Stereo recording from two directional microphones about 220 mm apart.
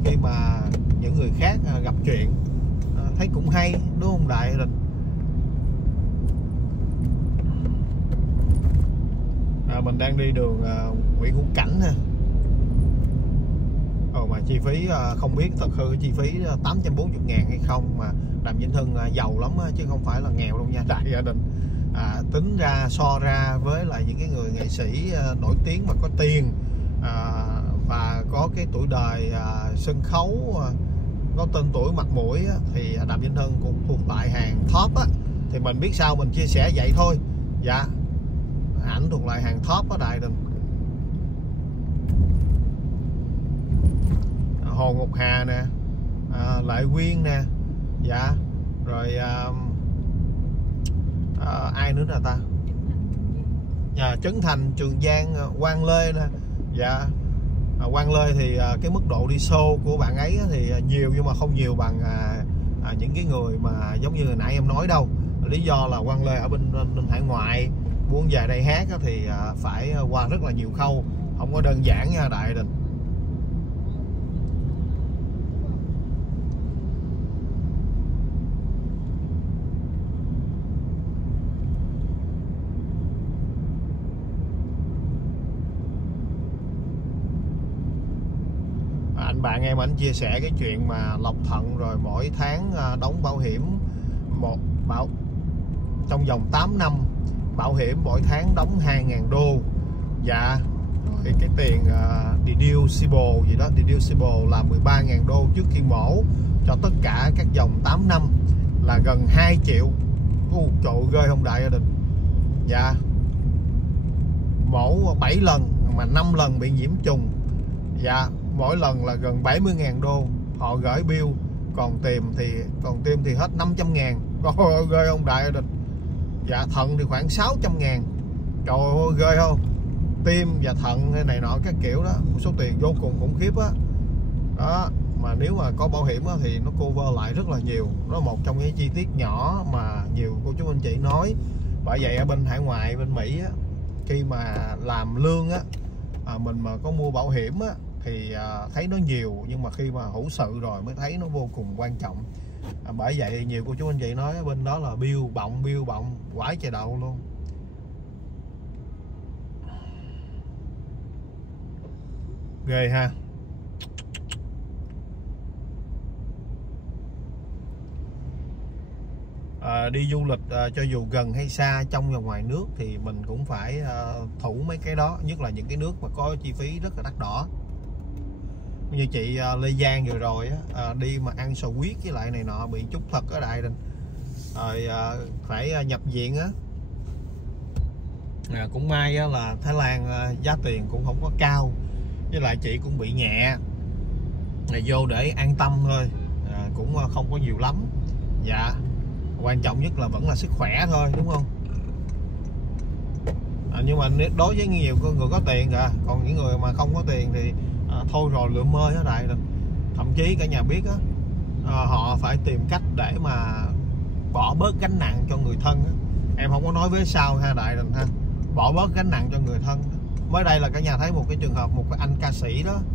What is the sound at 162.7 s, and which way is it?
A man's voice, 15° right (ahead or behind).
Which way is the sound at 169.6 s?
10° right (ahead or behind).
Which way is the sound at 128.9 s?
15° right (ahead or behind).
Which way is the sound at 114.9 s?
15° right (ahead or behind).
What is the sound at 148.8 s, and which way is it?
Speech, 15° right (ahead or behind).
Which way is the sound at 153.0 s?
15° right (ahead or behind).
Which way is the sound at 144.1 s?
15° right (ahead or behind).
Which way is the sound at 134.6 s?
15° right (ahead or behind).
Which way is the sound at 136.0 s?
15° right (ahead or behind).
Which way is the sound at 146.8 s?
15° right (ahead or behind).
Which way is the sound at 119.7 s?
15° right (ahead or behind).